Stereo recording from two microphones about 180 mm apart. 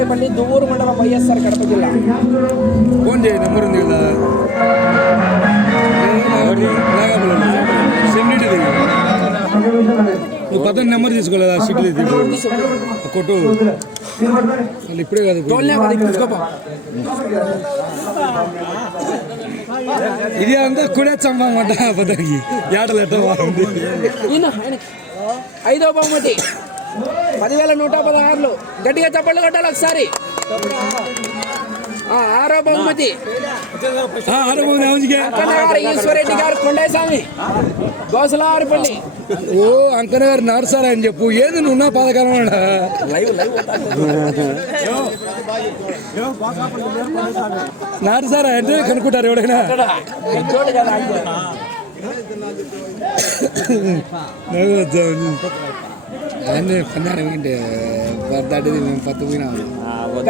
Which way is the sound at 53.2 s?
65° right (ahead or behind).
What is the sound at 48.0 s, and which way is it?
Speech, 60° right (ahead or behind).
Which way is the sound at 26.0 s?
70° right (ahead or behind).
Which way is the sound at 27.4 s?
55° left (ahead or behind).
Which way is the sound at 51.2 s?
25° left (ahead or behind).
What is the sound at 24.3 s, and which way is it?
A man's voice, 55° left (ahead or behind).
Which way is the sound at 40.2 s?
60° right (ahead or behind).